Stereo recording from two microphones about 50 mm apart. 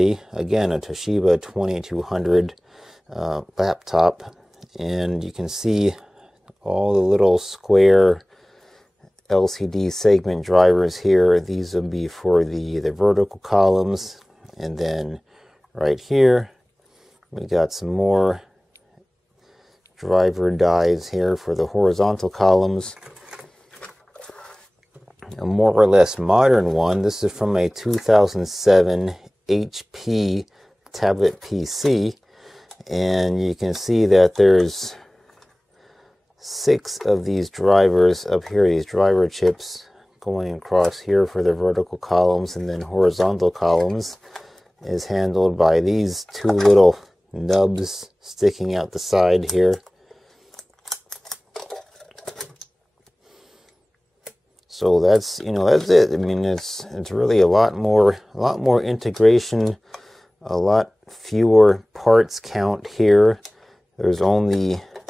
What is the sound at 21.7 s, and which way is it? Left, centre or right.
Speech, centre.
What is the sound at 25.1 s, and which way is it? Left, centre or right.
Speech, centre.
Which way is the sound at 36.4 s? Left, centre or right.
Centre.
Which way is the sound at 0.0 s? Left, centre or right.
Centre.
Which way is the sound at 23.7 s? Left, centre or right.
Left.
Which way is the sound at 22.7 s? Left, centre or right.
Centre.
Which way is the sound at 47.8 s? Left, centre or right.
Centre.